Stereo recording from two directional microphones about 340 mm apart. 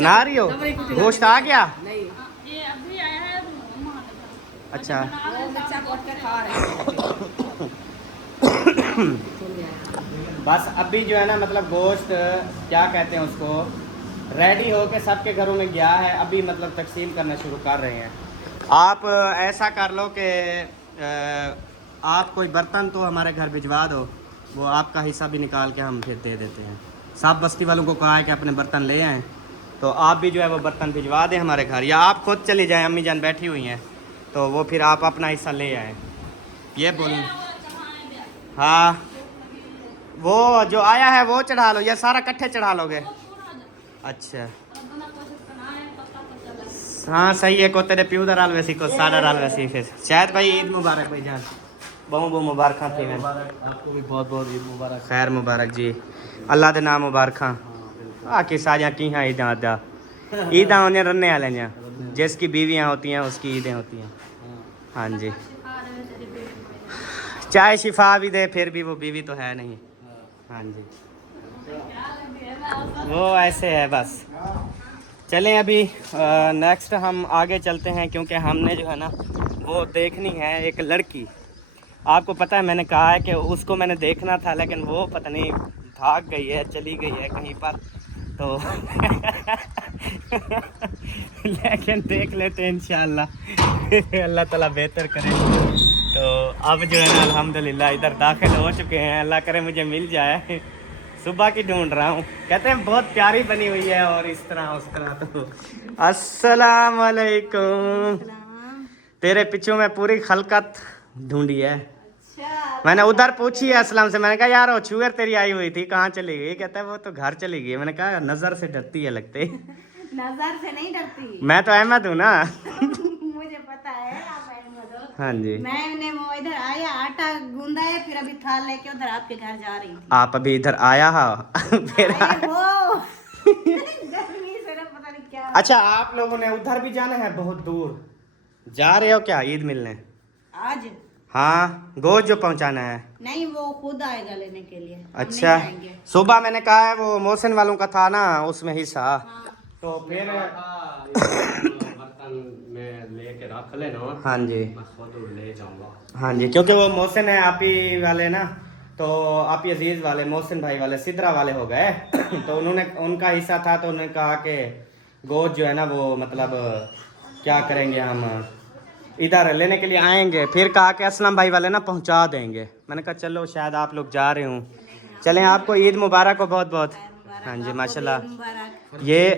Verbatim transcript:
बना रही हो? गोश्त आ गया? नहीं, ये अभी आया है। अच्छा, बस अभी जो है ना मतलब गोश्त क्या कहते हैं उसको रेडी हो के सबके घरों में गया है। अभी मतलब तकसीम करना शुरू कर रहे हैं। आप ऐसा कर लो कि आप कोई बर्तन तो हमारे घर भिजवा दो, वो आपका हिस्सा भी निकाल के हम फिर दे देते हैं। सब बस्ती वालों को कहा है कि अपने बर्तन ले आएँ, तो आप भी जो है वो बर्तन भिजवा दें हमारे घर, या आप खुद चली जाएं। अम्मी जान बैठी हुई हैं तो वो फिर आप अपना हिस्सा ले आएँ। ये बोल, हाँ वो जो आया है वो चढ़ा लो या सारा इकट्ठे चढ़ा लोगे? अच्छा हाँ सही है। को तेरे प्यू दाल वैसी को सारा डाल वैसी। फिर शायद भाई ईद मुबारक भाई जान, बहु बहु मुबारक थी। आपको भी बहुत बहुत ईद मुबारक। खैर मुबारक जी, अल्लाह के नाम मुबारक। हाँ कि सारिया की हैं ईद आदा ईद होने रनने वाले हैं, जिसकी बीवियाँ होती हैं उसकी ईदें होती हैं। हाँ जी, चाहे शिफा भी दे फिर भी वो बीवी तो है नहीं। हाँ जी, वो ऐसे है बस। चलें अभी नेक्स्ट हम आगे चलते हैं, क्योंकि हमने जो है ना वो देखनी है एक लड़की। आपको पता है मैंने कहा है कि उसको मैंने देखना था, लेकिन वो पता नहीं भाग गई है, चली गई है कहीं पर तो लेकिन देख लेते हैं इंशाल्लाह। अल्लाह ताला बेहतर करे। तो अब जो है ना अल्हम्दुलिल्लाह इधर दाखिल हो चुके हैं। अल्लाह करे मुझे मिल जाए, सुबह की ढूंढ रहा हूँ। कहते हैं बहुत प्यारी बनी हुई है और इस तरह उस तरह। तो अस्सलाम वालेकुम। तेरे पीछे में पूरी खलकत ढूंढी है। मैंने उधर पूछी है असलम से, मैंने कहा यार वो चूयर तेरी आई हुई थी कहाँ चली गई? कहता है वो तो घर चली गई। मैंने कहा नजर से डरती है लगते। नजर से नहीं डरती, मैं तो अहमद हूँ ना। मुझे पता है आप अहमद हो। हाँ जी, मैंने वो इधर आया आटा गूंदा है, फिर अभी थाल लेके उधर आपके घर जा रही थी। आप अभी इधर आया हा फिर गर्मी से ना पता नहीं क्या। अच्छा आप लोगों ने उधर भी जाना है? बहुत दूर जा रहे हो क्या ईद मिलने आज? हाँ, गोश्त जो पहुंचाना है। नहीं वो खुद आएगा लेने के लिए। अच्छा, सुबह मैंने कहा है वो मोहसिन वालों का था ना उसमें हिस्सा। हाँ। तो फिर बर्तन में लेके रख लेना। हाँ जी, मैं खुद ले जाऊंगा। हाँ जी, क्योंकि वो मोहसिन है आप ही वाले ना, तो आप ही अजीज वाले मोहसिन भाई वाले सिदरा वाले हो गए। तो उन्होंने उनका हिस्सा था, तो उन्होंने कहा कि गोश्त जो है ना वो मतलब क्या करेंगे हम इधर लेने के लिए आएंगे। फिर कहा कि असलम भाई वाले ना पहुंचा देंगे। मैंने कहा चलो शायद आप लोग जा रहे हो। चलें, आपको ईद मुबारक हो बहुत बहुत। हाँ जी माशाल्लाह। ये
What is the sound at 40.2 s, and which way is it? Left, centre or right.
A man's voice, centre.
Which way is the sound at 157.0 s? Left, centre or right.
Centre.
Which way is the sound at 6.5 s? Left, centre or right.
Centre.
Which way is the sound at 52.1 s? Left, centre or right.
Centre.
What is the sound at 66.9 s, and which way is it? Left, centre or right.
Bird, centre.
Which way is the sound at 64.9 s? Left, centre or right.
Centre.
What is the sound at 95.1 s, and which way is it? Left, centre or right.
Speech, centre.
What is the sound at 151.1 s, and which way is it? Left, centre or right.
Throat clearing, centre.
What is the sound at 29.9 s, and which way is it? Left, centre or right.
A man's voice, centre.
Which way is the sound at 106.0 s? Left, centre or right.
Centre.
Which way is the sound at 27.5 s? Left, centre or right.
Right.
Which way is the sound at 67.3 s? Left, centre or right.
Centre.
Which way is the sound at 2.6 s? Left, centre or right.
Left.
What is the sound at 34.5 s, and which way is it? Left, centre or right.
A man's voice, centre.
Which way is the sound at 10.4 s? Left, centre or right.
Centre.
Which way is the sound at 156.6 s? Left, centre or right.
Left.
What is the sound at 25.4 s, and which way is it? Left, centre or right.
Speech, right.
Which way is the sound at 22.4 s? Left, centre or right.
Right.